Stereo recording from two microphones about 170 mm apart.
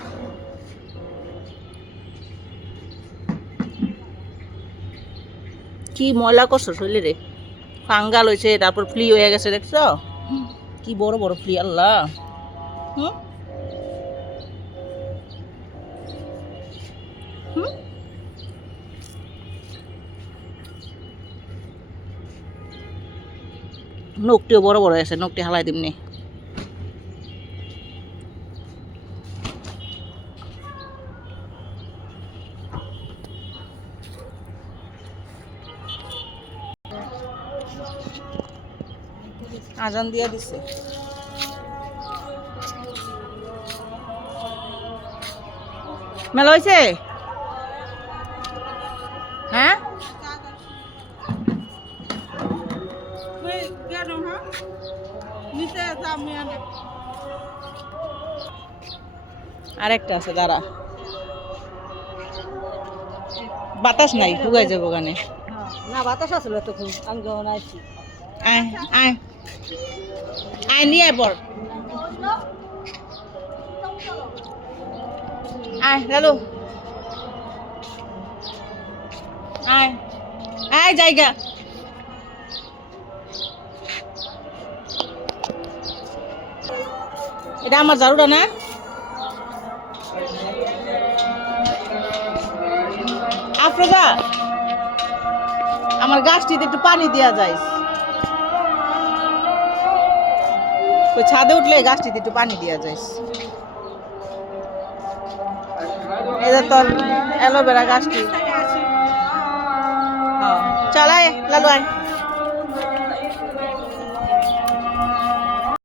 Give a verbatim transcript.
কি ময়লা করছো শরীরে, ফাঙ্গাল হয়েছে, তারপর ফ্লি হয়ে গেছে, দেখছো কি বড় বড় ফ্লি, আল্লাহ। হুম হুম নখটিও বড় বড় হয়েছে, নখটি হালাই দিমনি। আজান দিয়া দিছে, মেলা হয়েছে। হ্যাঁ আরেকটা আছে, দাঁড়া, বাতাস নাই, হুগাই যাবো ওখানে। না বাতাস আসলে তখন আমি যখন আসছি। আয় আয় আয় নিয়ে আয় পর, আয় লালু আয় আয় জায়গা। এটা আমার ঝাড়ুটা না, আফরোজা আমার গাছটিতে একটু পানি দেওয়া যায়, ওই ছাদে উঠলে গাছটিতে একটু পানি দেওয়া যায়। এটা তোর অ্যালোভেরা গাছটি, চল আয় লালু আয়।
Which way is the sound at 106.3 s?
15° left (ahead or behind).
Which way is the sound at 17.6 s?
20° left (ahead or behind).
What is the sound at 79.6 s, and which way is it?
A woman's voice, 35° left (ahead or behind).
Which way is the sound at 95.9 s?
30° left (ahead or behind).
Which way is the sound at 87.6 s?
20° left (ahead or behind).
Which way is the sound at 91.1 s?
45° left (ahead or behind).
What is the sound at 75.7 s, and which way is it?
A woman's voice, 20° left (ahead or behind).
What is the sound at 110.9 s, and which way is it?
Speech, 25° left (ahead or behind).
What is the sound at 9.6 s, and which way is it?
Speech, 15° left (ahead or behind).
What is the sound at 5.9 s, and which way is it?
Speech, 30° right (ahead or behind).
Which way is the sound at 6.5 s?
5° left (ahead or behind).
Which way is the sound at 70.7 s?
55° left (ahead or behind).